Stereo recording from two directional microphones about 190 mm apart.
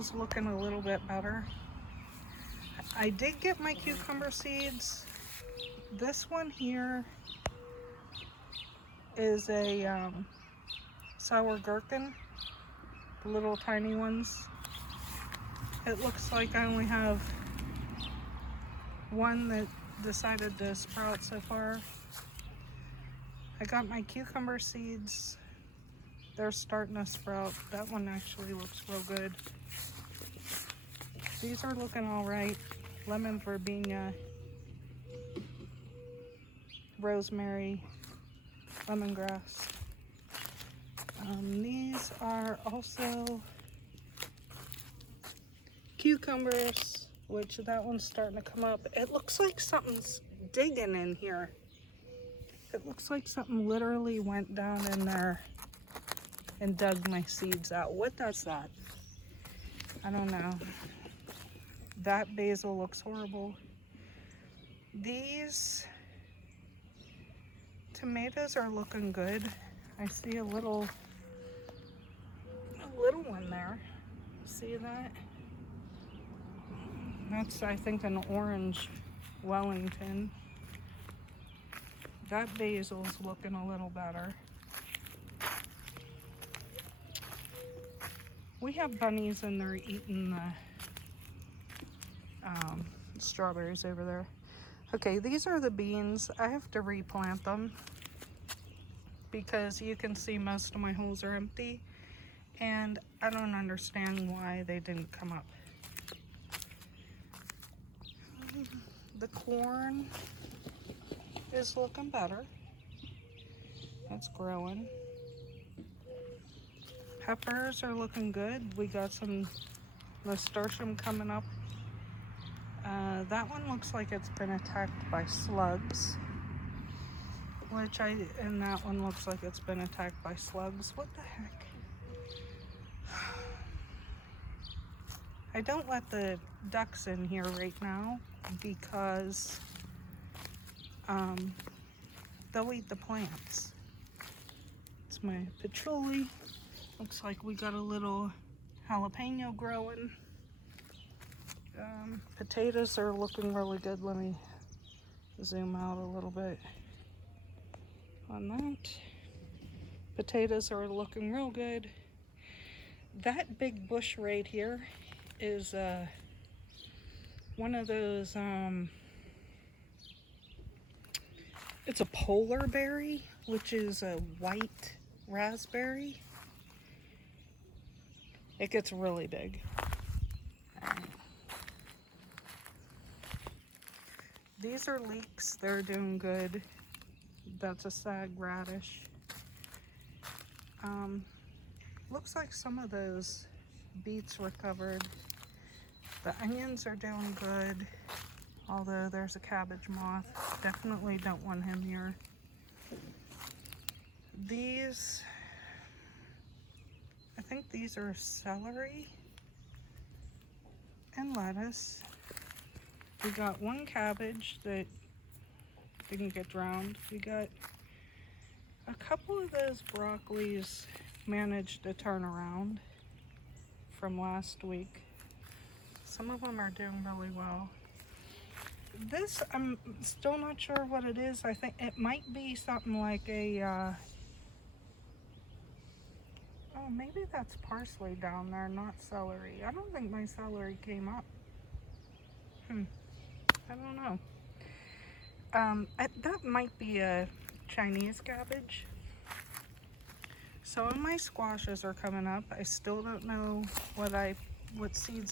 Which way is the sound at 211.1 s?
15° right (ahead or behind).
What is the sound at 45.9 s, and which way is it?
Speech, 25° right (ahead or behind).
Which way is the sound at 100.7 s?
60° right (ahead or behind).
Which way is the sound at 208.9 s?
10° right (ahead or behind).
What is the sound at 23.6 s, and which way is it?
Speech, 15° right (ahead or behind).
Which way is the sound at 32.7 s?
Centre (ahead or behind).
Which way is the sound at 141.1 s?
10° right (ahead or behind).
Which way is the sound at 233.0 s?
Centre (ahead or behind).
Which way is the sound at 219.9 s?
15° right (ahead or behind).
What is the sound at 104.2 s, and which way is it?
Speech, 55° right (ahead or behind).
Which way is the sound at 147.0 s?
5° right (ahead or behind).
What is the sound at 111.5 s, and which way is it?
Speech, 15° right (ahead or behind).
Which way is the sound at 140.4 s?
15° left (ahead or behind).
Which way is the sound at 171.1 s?
Centre (ahead or behind).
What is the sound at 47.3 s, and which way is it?
Speech, 25° right (ahead or behind).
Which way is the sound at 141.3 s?
10° left (ahead or behind).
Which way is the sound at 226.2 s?
20° right (ahead or behind).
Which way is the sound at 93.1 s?
10° right (ahead or behind).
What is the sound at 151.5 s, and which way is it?
Speech, 10° right (ahead or behind).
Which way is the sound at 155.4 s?
10° right (ahead or behind).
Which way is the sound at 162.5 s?
5° right (ahead or behind).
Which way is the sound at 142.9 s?
15° right (ahead or behind).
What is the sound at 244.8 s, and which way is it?
Creak, 50° left (ahead or behind).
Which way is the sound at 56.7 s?
15° right (ahead or behind).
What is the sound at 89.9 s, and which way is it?
Speech, centre (ahead or behind).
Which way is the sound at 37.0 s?
10° right (ahead or behind).